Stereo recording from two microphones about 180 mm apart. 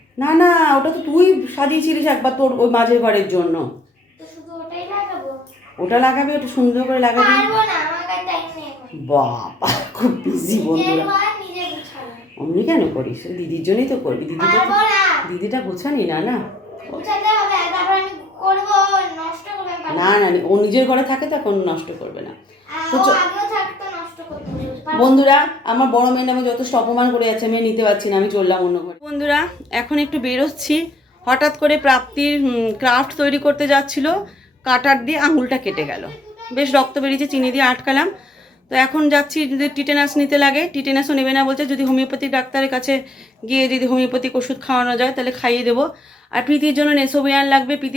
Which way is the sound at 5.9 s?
15° left (ahead or behind).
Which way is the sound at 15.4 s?
15° left (ahead or behind).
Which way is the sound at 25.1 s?
25° left (ahead or behind).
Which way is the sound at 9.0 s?
15° left (ahead or behind).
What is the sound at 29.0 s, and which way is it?
A woman's voice, centre (ahead or behind).